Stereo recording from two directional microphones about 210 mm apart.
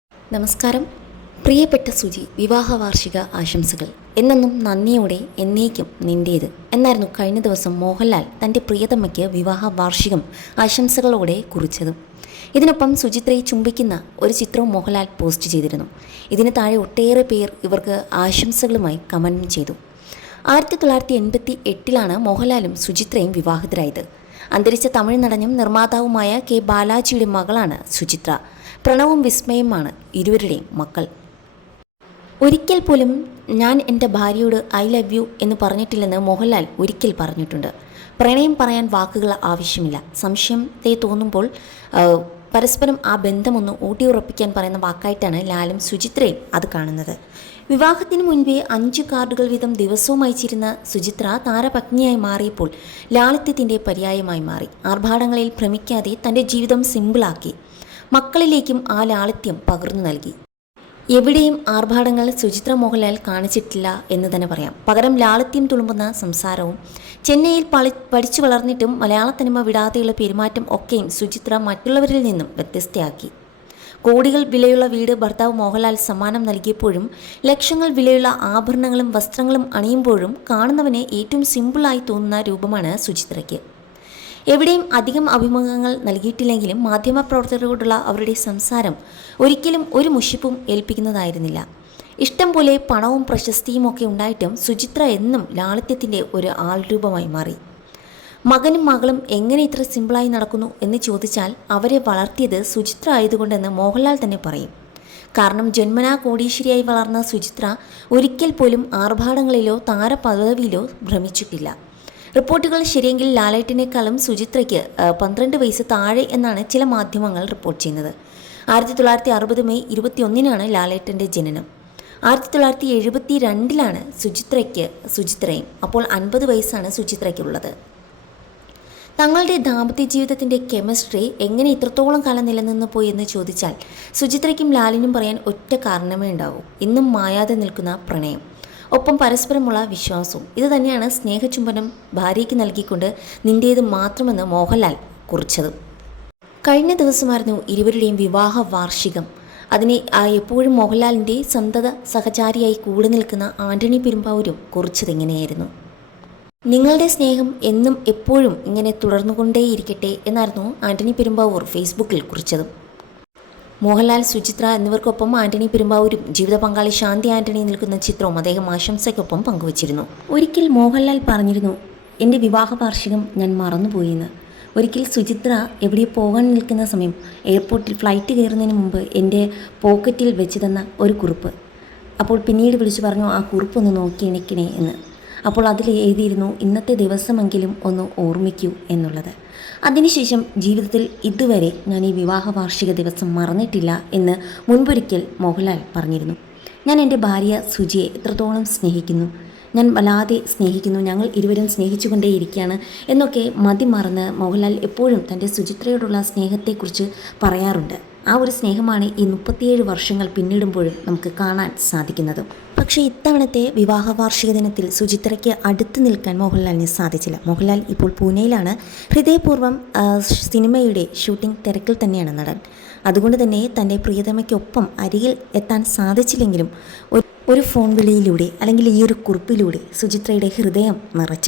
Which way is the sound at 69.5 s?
45° left (ahead or behind).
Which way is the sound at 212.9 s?
45° left (ahead or behind).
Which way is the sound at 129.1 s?
45° left (ahead or behind).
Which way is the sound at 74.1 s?
45° left (ahead or behind).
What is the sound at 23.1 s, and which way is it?
A woman's voice, 55° left (ahead or behind).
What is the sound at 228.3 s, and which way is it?
A woman's voice, 55° left (ahead or behind).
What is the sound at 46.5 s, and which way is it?
A woman's voice, 45° left (ahead or behind).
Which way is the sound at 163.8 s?
40° left (ahead or behind).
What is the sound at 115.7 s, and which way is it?
A woman's voice, 45° left (ahead or behind).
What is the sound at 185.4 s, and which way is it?
A woman's voice, 25° left (ahead or behind).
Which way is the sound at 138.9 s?
45° left (ahead or behind).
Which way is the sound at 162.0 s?
40° left (ahead or behind).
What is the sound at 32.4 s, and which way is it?
A woman's voice, 45° left (ahead or behind).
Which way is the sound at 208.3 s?
20° left (ahead or behind).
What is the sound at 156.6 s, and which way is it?
Speech, 40° left (ahead or behind).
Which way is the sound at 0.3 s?
40° left (ahead or behind).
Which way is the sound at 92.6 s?
45° left (ahead or behind).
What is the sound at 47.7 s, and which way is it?
A woman's voice, 55° left (ahead or behind).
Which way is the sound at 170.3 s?
25° left (ahead or behind).